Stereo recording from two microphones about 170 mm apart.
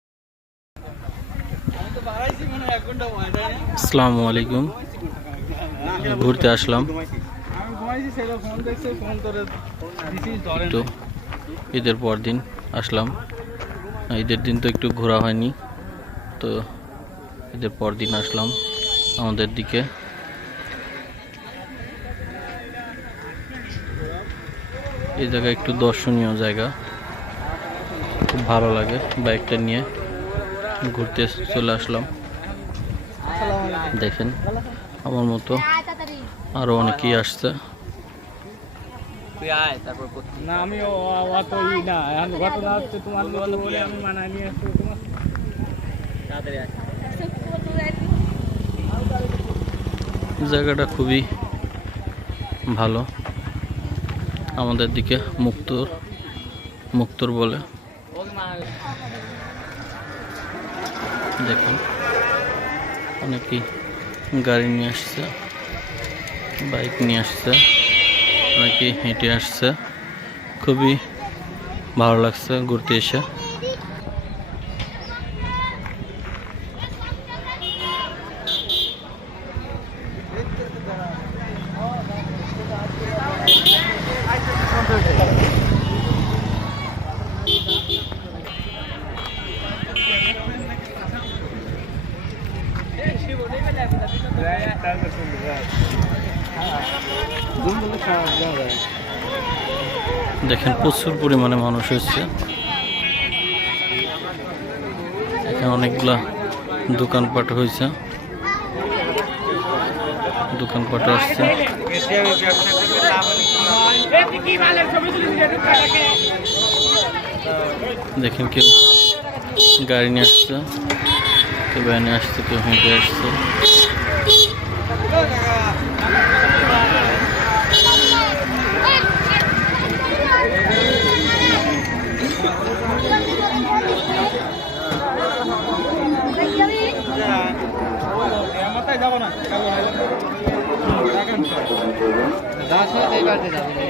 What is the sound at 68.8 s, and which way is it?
Speech, 5° right (ahead or behind).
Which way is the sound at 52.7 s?
10° right (ahead or behind).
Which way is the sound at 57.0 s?
5° right (ahead or behind).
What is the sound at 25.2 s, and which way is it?
Speech, 10° right (ahead or behind).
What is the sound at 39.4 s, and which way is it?
Speech, 40° right (ahead or behind).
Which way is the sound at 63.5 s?
Centre (ahead or behind).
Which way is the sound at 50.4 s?
5° right (ahead or behind).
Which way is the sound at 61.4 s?
40° left (ahead or behind).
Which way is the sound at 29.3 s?
5° right (ahead or behind).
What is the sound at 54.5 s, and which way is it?
Speech, 5° right (ahead or behind).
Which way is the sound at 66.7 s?
10° right (ahead or behind).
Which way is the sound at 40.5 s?
45° left (ahead or behind).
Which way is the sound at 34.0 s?
5° right (ahead or behind).